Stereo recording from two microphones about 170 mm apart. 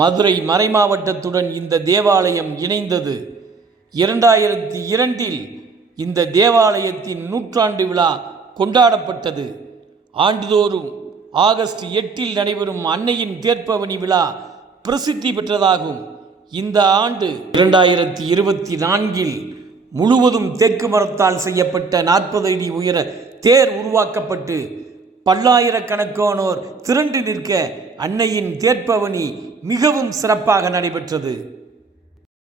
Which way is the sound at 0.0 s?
25° right (ahead or behind).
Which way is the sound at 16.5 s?
25° right (ahead or behind).